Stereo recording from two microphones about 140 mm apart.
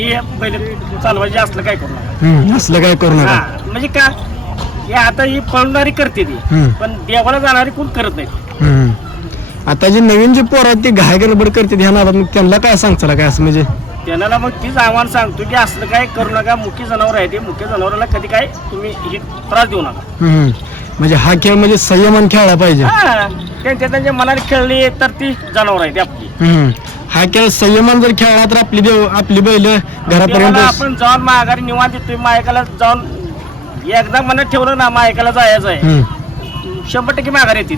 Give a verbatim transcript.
बैल चालवायचे असलं काय करू नका, असलं काय करू नका. म्हणजे का हे आता ही पळणारी करते ती, पण देवाला जाणारी कोण करत नाही. आता जे नवीन जे पोर आहेत ते घाय गडबड करते ध्यानात, मग त्यांना काय सांगता काय असं? म्हणजे त्यांना मग तीच आव्हान सांगतो की असलं काय करू नका. मुख्य जनावर आहे ते, मुख्य जनावराला कधी काय तुम्ही त्रास देऊ नका. म्हणजे हा खेळ म्हणजे संयमान खेळला पाहिजे. त्यांच्या त्यांच्या मनाने खेळली तर ती जनावर आहे ती आपली. हा खेळ संयमान जर खेळला तर आपली देव आपली बैल घरापर्यंत आपण जाऊन माघारी निवांत येतोय. मायकाला जाऊन एकदा मनात ठेवलं ना मायकाला जायचं आहे, शंभर टक्के माघारी येते.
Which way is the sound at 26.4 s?
15° left (ahead or behind).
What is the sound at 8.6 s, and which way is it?
Speech, 15° left (ahead or behind).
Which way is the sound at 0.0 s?
5° left (ahead or behind).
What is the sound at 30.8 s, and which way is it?
Speech, centre (ahead or behind).